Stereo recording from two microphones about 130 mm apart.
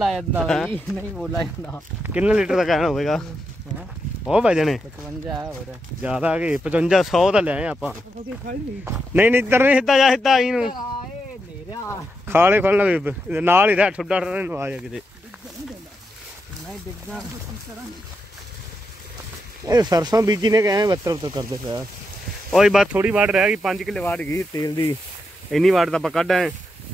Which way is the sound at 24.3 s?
25° left (ahead or behind).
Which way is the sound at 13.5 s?
15° right (ahead or behind).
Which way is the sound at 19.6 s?
30° right (ahead or behind).